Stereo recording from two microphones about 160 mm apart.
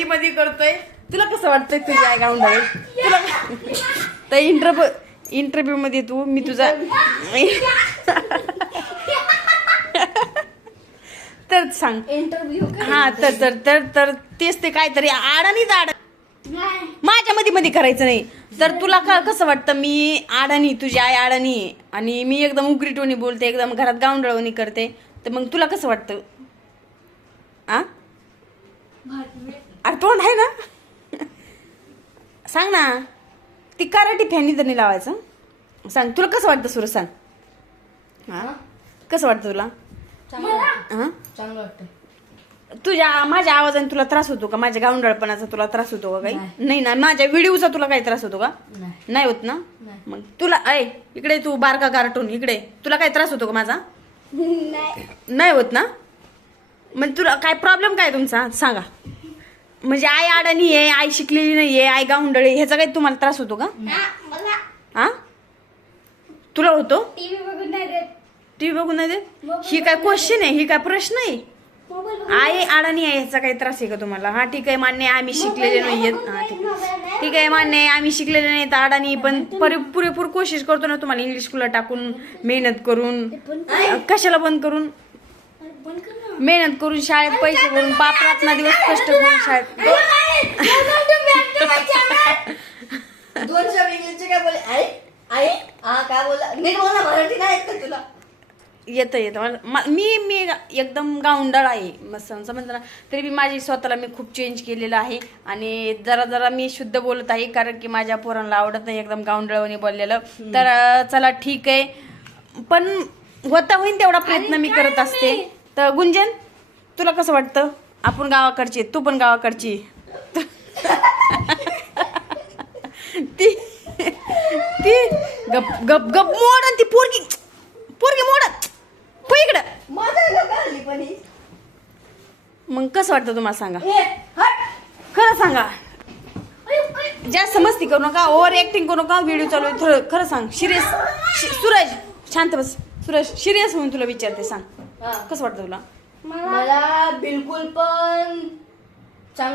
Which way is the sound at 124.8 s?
Centre (ahead or behind).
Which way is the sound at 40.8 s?
20° right (ahead or behind).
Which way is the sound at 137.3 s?
Centre (ahead or behind).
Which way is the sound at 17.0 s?
Centre (ahead or behind).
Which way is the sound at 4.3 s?
Centre (ahead or behind).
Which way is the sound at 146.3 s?
20° right (ahead or behind).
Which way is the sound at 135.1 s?
5° left (ahead or behind).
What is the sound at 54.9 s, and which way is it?
A woman's voice, 5° left (ahead or behind).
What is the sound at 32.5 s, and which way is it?
A woman's voice, 15° right (ahead or behind).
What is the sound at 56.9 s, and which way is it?
A woman's voice, 10° left (ahead or behind).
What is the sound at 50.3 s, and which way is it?
A woman's voice, 20° left (ahead or behind).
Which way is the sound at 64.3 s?
65° left (ahead or behind).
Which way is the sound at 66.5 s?
5° right (ahead or behind).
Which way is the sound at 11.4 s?
10° right (ahead or behind).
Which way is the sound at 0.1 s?
10° right (ahead or behind).